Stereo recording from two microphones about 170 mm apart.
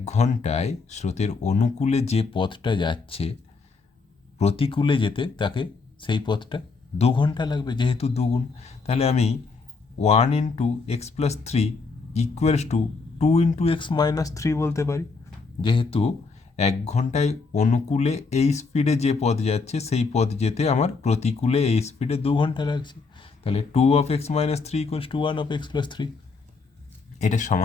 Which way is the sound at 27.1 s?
45° left (ahead or behind).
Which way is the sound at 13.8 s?
25° left (ahead or behind).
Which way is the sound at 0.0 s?
40° left (ahead or behind).